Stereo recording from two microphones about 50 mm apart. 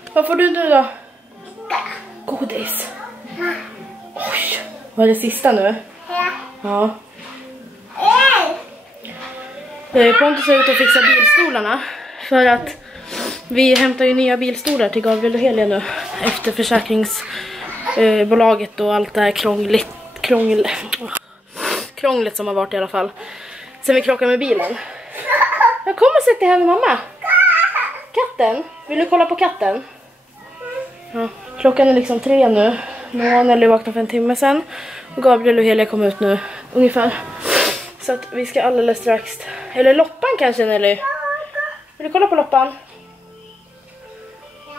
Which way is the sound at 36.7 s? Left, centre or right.
Right.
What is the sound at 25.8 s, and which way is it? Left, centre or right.
Speech, centre.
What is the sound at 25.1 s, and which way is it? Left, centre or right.
Laughter, right.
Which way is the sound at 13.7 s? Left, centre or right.
Centre.